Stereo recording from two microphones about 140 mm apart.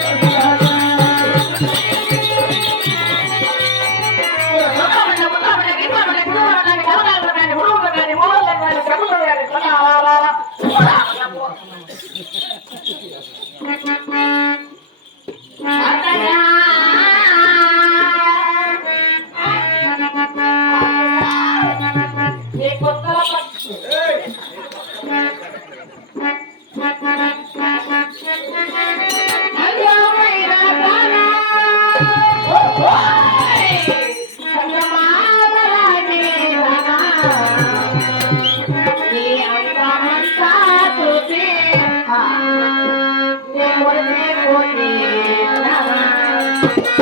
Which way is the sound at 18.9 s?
40° left (ahead or behind).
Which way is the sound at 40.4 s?
35° left (ahead or behind).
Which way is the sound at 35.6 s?
35° left (ahead or behind).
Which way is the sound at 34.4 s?
45° left (ahead or behind).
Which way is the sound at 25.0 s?
40° left (ahead or behind).